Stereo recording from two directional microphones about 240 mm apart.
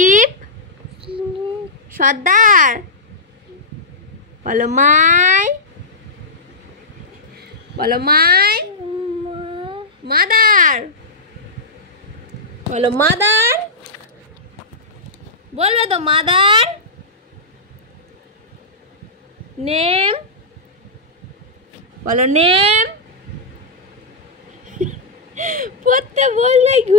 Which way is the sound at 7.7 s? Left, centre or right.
Right.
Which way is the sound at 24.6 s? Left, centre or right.
Right.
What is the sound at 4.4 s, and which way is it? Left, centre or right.
A woman's voice, right.